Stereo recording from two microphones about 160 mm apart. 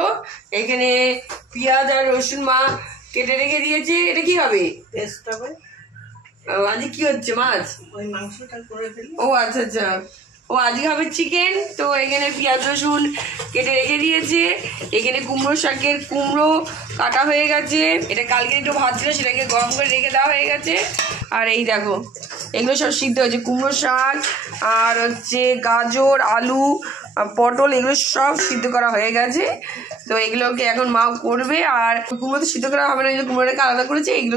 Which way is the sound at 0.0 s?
10° right (ahead or behind).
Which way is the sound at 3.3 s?
20° right (ahead or behind).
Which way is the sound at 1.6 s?
20° right (ahead or behind).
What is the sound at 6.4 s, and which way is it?
A woman's voice, 15° right (ahead or behind).